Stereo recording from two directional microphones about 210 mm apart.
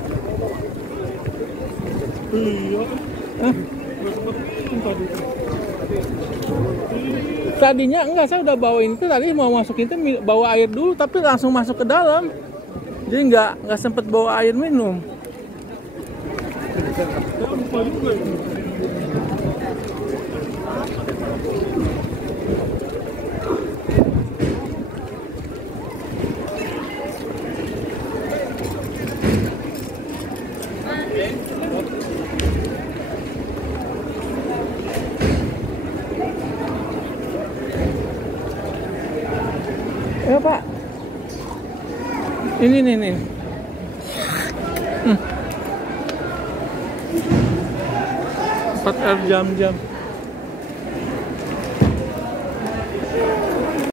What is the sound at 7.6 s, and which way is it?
Speech, 25° left (ahead or behind).